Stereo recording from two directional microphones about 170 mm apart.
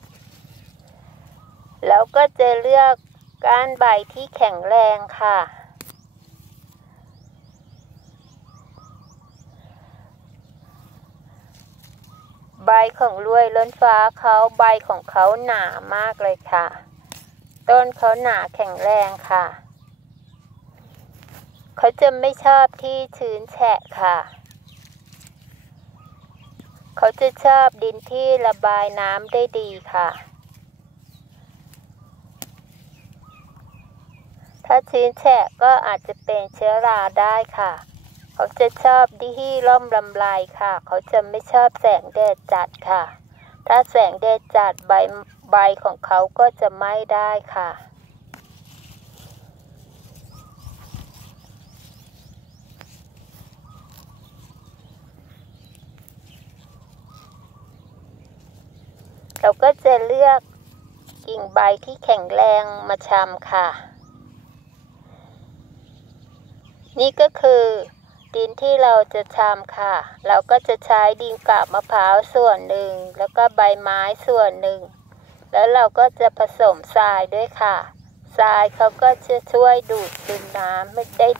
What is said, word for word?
แล้วก็จะเลือกก้านใบที่แข็งแรงค่ะใบของรวยล้นฟ้าเขาใบของเขาหนามากเลยค่ะต้นเขาหนาแข็งแรงค่ะเขาจะไม่ชอบที่ชื้นแฉะค่ะเขาจะชอบดินที่ระบายน้ำได้ดีค่ะถ้าชื้นแฉะก็อาจจะเป็นเชื้อราได้ค่ะเขาจะชอบที่ร่มลำไรค่ะเขาจะไม่ชอบแสงแดดจัดค่ะถ้าแสงแดดจัดใบใบของเขาก็จะไหม้ได้ค่ะเราก็จะเลือกกิ่งใบที่แข็งแรงมาชำค่ะนี่ก็คือดินที่เราจะชำค่ะเราก็จะใช้ดินกาบมะพร้าวส่วนหนึ่งแล้วก็ใบไม้ส่วนหนึ่งแล้วเราก็จะผสมทรายด้วยค่ะทรายเขาก็จะช่วยดูดซึมน้ำได้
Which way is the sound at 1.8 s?
20° right (ahead or behind).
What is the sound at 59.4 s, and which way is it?
Speech, 15° right (ahead or behind).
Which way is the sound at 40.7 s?
20° right (ahead or behind).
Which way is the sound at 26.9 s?
20° right (ahead or behind).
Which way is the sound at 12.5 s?
15° right (ahead or behind).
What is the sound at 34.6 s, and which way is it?
Speech, 20° right (ahead or behind).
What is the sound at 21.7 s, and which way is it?
Speech, 20° right (ahead or behind).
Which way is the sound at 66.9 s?
15° right (ahead or behind).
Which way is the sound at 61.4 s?
20° right (ahead or behind).